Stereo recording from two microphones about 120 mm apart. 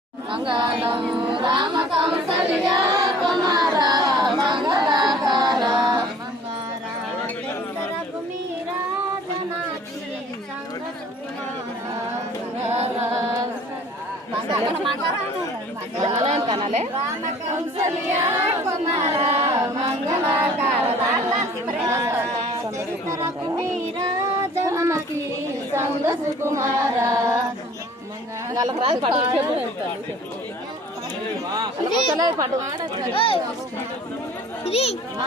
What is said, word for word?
మంగళం రామ కౌసల్య కుమార మంగళాకార కనాలే రామ కౌసల్య కుమార మంగళాకార జనమకి సంగ సుకుమార పాటు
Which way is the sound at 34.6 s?
55° left (ahead or behind).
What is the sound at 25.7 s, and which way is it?
A woman's voice, 25° right (ahead or behind).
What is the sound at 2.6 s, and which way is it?
Choir, 30° right (ahead or behind).